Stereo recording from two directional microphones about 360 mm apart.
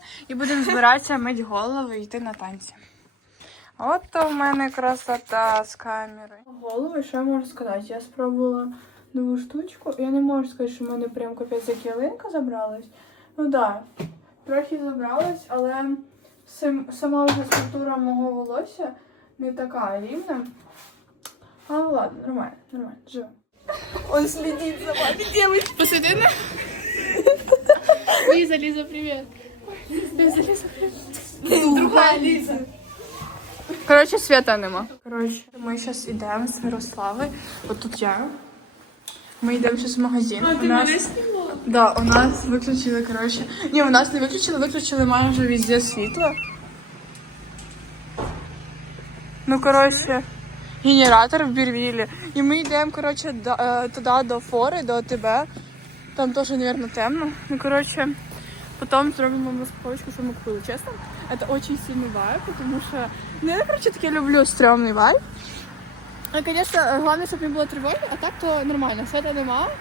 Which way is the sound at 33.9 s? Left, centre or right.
Centre.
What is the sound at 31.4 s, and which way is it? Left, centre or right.
Speech, centre.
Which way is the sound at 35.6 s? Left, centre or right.
Centre.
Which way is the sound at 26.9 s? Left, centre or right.
Centre.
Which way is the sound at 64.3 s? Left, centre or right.
Centre.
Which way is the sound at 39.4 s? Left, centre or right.
Centre.